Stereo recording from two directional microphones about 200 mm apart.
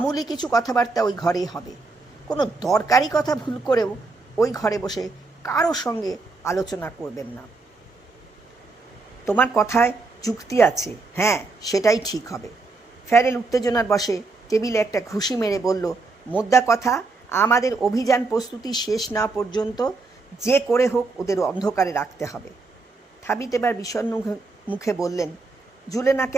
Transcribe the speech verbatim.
মামুলি কিছু কথাবার্তা ওই ঘরেই হবে। কোনো দরকারি কথা ভুল করেও ওই ঘরে বসে কারোর সঙ্গে আলোচনা করবেন না। তোমার কথায় যুক্তি আছে, হ্যাঁ সেটাই ঠিক হবে। ফ্যারেল উত্তেজনার বশে টেবিলে একটা ঘুষি মেরে বলল, মোদ্দা কথা, আমাদের অভিযান প্রস্তুতি শেষ না পর্যন্ত যে করে হোক ওদের অন্ধকারে রাখতে হবে। থাবিত এবার বিষণ্ণ মুখে বললেন, জুলেনাকে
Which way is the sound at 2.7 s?
15° left (ahead or behind).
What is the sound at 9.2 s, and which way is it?
Speech, 10° left (ahead or behind).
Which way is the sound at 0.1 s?
20° left (ahead or behind).